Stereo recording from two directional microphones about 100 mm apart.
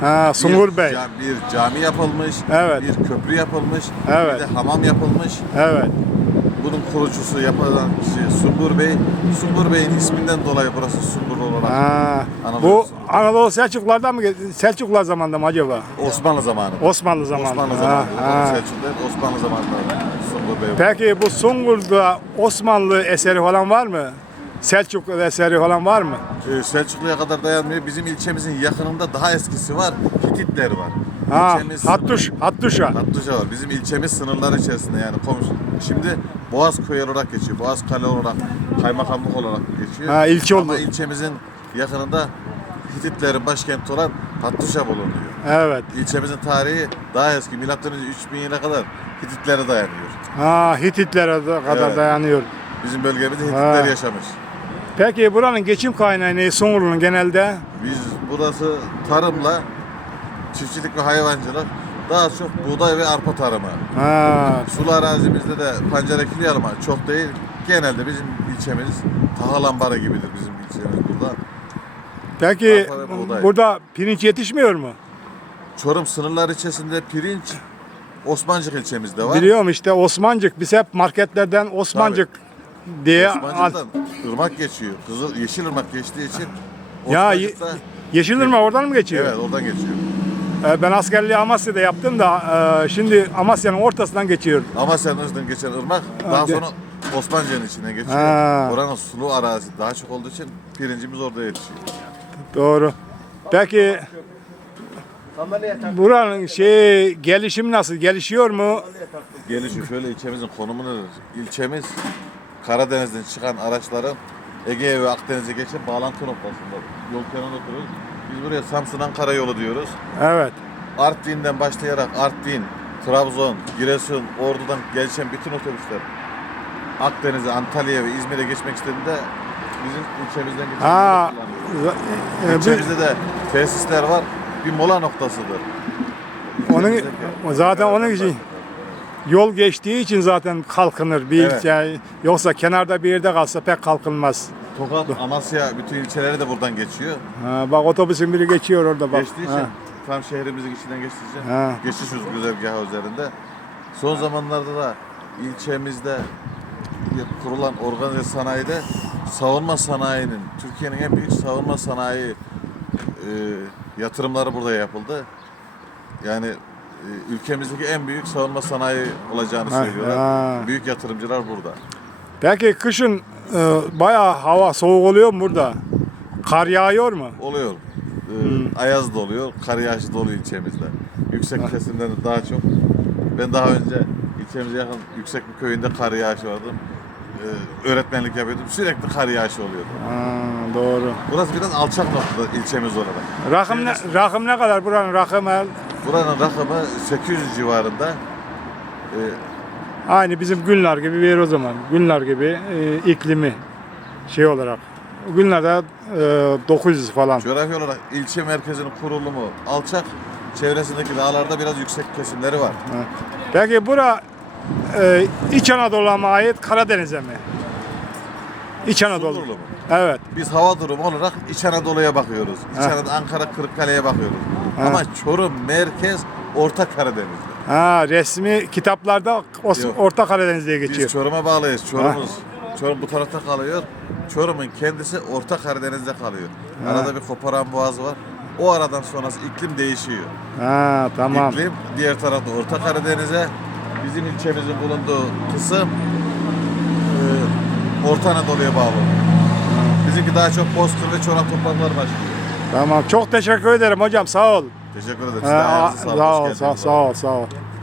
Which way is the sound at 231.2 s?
35° left (ahead or behind).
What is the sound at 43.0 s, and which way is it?
Speech, 40° left (ahead or behind).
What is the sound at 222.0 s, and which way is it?
Speech, 20° left (ahead or behind).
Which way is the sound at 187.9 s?
15° left (ahead or behind).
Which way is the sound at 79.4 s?
5° left (ahead or behind).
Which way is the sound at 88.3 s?
20° right (ahead or behind).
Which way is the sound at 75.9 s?
45° left (ahead or behind).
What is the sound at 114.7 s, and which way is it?
Speech, 20° left (ahead or behind).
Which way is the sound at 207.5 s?
15° left (ahead or behind).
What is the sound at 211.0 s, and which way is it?
Speech, 55° left (ahead or behind).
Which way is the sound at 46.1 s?
35° left (ahead or behind).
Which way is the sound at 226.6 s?
50° left (ahead or behind).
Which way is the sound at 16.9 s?
10° right (ahead or behind).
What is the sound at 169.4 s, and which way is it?
Speech, 15° left (ahead or behind).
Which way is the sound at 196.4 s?
15° left (ahead or behind).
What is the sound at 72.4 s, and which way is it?
Speech, 5° left (ahead or behind).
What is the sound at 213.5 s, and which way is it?
Speech, centre (ahead or behind).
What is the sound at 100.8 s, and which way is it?
Speech, 25° left (ahead or behind).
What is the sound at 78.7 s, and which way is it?
Speech, 30° left (ahead or behind).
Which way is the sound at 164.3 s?
20° left (ahead or behind).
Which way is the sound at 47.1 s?
40° left (ahead or behind).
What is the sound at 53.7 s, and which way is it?
Speech, 30° left (ahead or behind).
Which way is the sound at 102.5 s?
Centre (ahead or behind).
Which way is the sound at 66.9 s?
35° left (ahead or behind).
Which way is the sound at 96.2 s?
20° left (ahead or behind).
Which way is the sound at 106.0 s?
5° right (ahead or behind).